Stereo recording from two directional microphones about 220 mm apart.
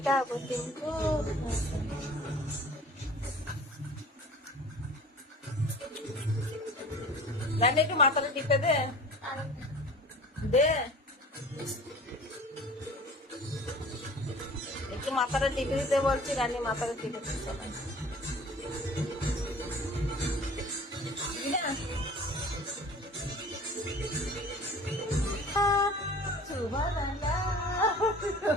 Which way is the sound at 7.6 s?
25° left (ahead or behind).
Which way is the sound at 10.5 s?
35° left (ahead or behind).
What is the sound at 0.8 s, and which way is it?
Speech, 10° left (ahead or behind).